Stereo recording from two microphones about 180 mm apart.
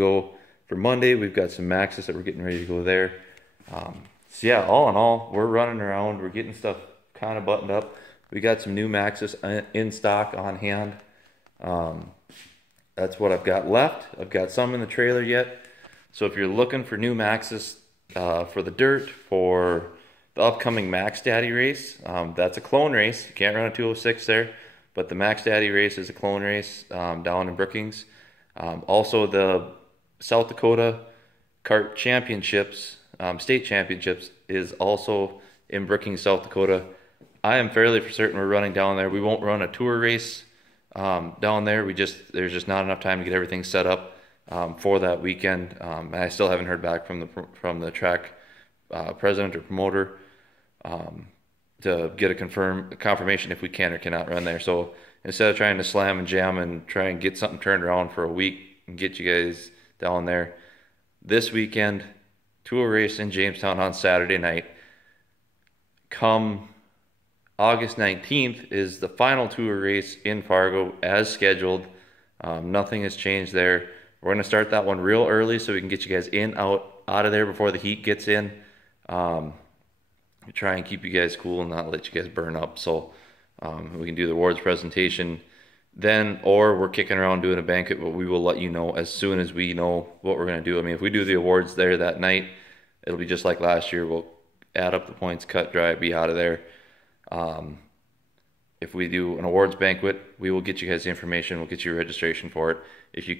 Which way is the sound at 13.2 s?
10° left (ahead or behind).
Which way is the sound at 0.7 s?
15° left (ahead or behind).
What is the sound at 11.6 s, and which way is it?
A man's voice, 15° left (ahead or behind).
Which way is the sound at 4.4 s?
10° left (ahead or behind).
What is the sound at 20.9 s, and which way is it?
Speech, 10° left (ahead or behind).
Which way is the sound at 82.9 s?
Centre (ahead or behind).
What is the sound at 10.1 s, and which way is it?
A man's voice, 15° left (ahead or behind).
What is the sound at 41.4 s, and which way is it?
Speech, centre (ahead or behind).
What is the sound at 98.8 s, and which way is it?
Speech, 5° left (ahead or behind).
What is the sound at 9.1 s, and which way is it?
Speech, 25° left (ahead or behind).